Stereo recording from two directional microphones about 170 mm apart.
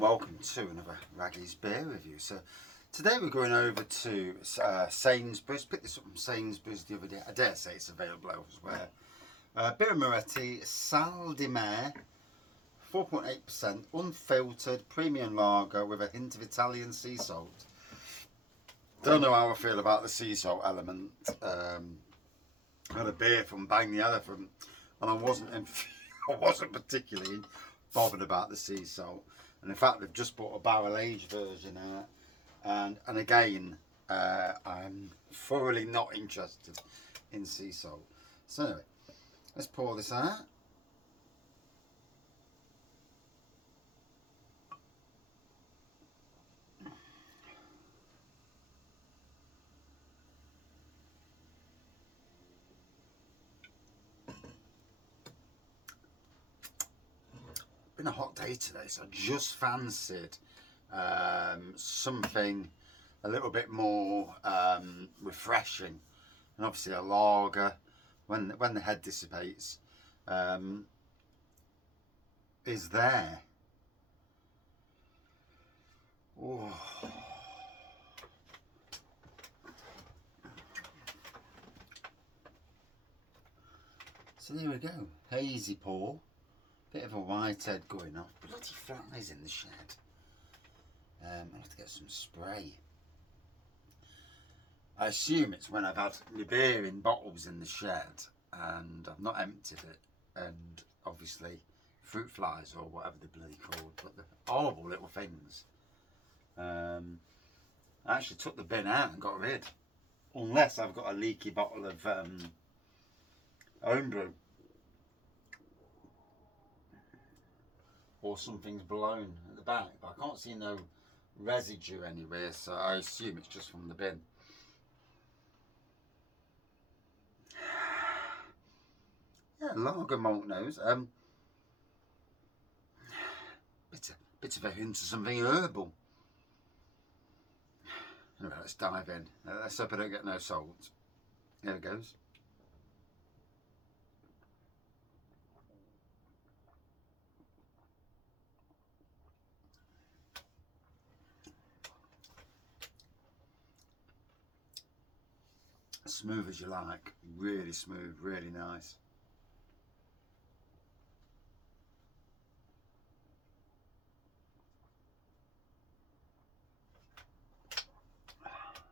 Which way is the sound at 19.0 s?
20° right (ahead or behind).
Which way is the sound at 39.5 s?
25° right (ahead or behind).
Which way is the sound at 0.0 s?
20° right (ahead or behind).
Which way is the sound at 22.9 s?
20° right (ahead or behind).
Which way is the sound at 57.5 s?
20° right (ahead or behind).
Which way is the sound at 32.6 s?
20° right (ahead or behind).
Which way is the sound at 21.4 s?
15° right (ahead or behind).